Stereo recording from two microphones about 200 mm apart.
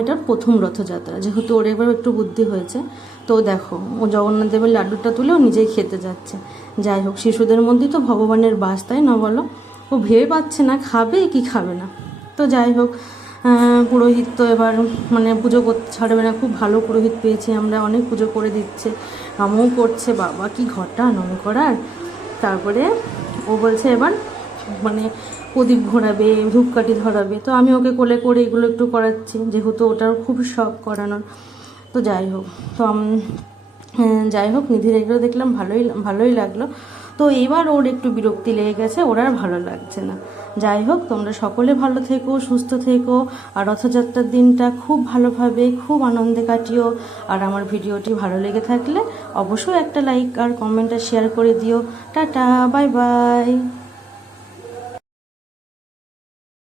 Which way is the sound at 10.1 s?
5° left (ahead or behind).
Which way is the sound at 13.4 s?
Centre (ahead or behind).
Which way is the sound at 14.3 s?
Centre (ahead or behind).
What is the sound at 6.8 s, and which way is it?
Speech, centre (ahead or behind).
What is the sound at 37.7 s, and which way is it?
A woman's voice, centre (ahead or behind).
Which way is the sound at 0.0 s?
Centre (ahead or behind).